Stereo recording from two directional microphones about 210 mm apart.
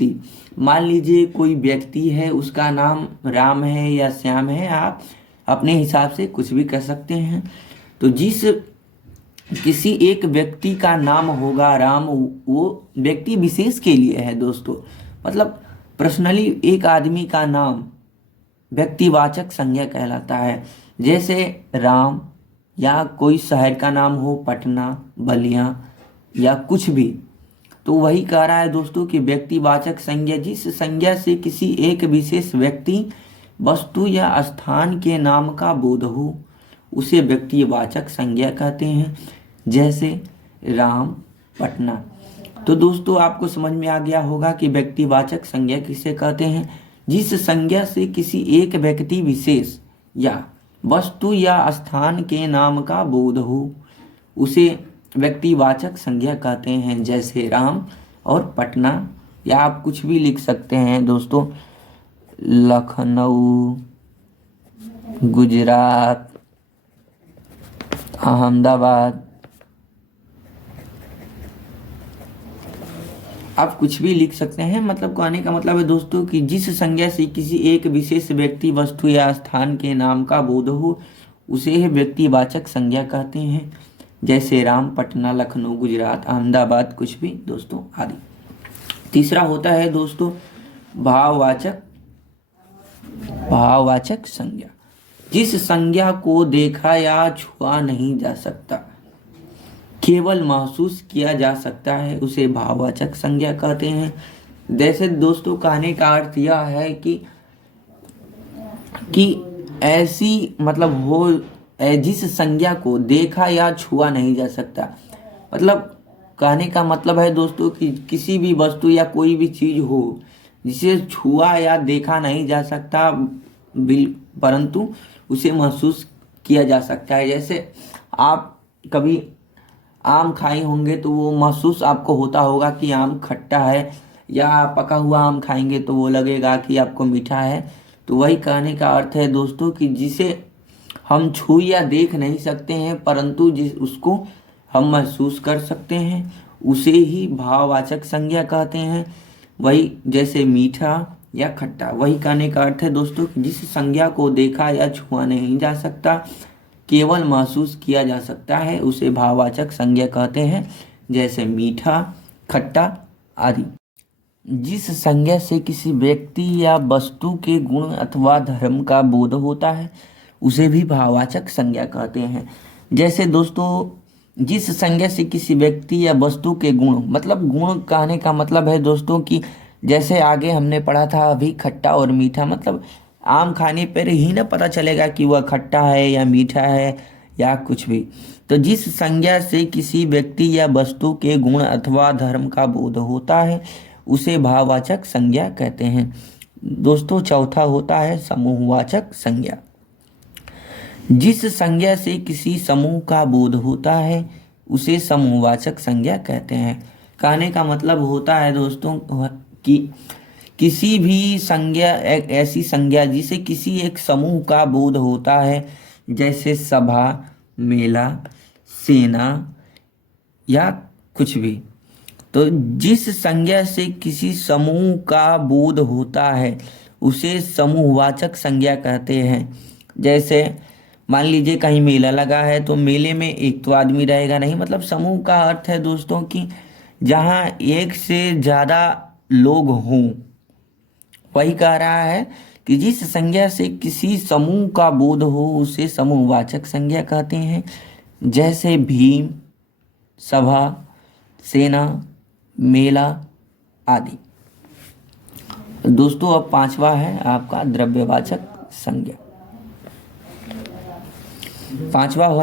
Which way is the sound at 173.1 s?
35° left (ahead or behind).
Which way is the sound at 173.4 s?
20° left (ahead or behind).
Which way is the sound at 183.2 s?
30° left (ahead or behind).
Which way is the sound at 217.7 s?
55° left (ahead or behind).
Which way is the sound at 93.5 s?
35° left (ahead or behind).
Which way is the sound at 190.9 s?
35° left (ahead or behind).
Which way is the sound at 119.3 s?
35° left (ahead or behind).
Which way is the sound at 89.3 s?
40° left (ahead or behind).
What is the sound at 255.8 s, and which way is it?
Speech, 35° left (ahead or behind).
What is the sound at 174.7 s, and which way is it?
Speech, 40° left (ahead or behind).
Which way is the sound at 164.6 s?
40° left (ahead or behind).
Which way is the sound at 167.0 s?
25° left (ahead or behind).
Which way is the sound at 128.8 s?
10° left (ahead or behind).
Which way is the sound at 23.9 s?
35° left (ahead or behind).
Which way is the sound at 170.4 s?
50° left (ahead or behind).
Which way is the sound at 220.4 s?
55° left (ahead or behind).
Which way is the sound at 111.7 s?
30° left (ahead or behind).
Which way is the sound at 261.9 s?
45° left (ahead or behind).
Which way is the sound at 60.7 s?
10° left (ahead or behind).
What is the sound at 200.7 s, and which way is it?
Speech, 40° left (ahead or behind).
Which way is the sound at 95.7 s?
35° left (ahead or behind).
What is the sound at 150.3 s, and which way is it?
Speech, 35° left (ahead or behind).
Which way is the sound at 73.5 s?
35° left (ahead or behind).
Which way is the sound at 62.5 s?
10° left (ahead or behind).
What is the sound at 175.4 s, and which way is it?
Speech, 25° left (ahead or behind).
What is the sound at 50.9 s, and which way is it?
Speech, 40° left (ahead or behind).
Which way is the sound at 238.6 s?
45° left (ahead or behind).